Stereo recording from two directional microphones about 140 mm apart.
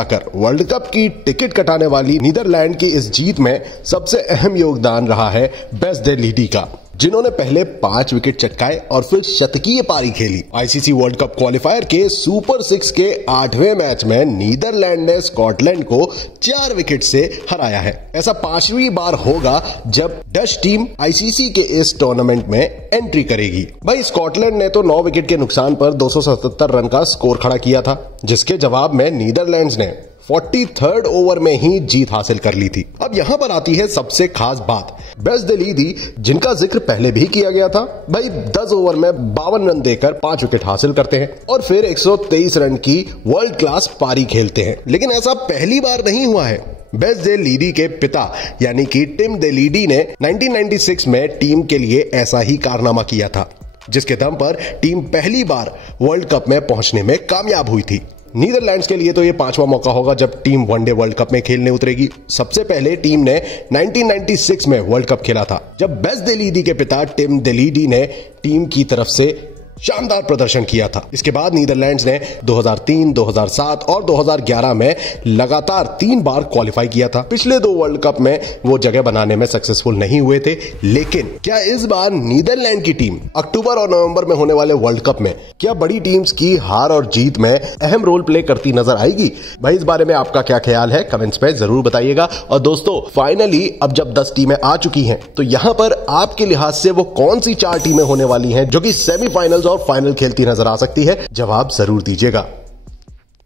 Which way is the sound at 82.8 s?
40° left (ahead or behind).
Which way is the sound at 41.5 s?
35° left (ahead or behind).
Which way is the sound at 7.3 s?
40° left (ahead or behind).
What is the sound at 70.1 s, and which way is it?
A man's voice, 60° left (ahead or behind).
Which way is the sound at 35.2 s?
35° left (ahead or behind).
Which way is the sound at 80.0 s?
55° left (ahead or behind).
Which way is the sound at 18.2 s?
50° left (ahead or behind).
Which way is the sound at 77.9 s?
40° left (ahead or behind).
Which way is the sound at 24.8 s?
35° left (ahead or behind).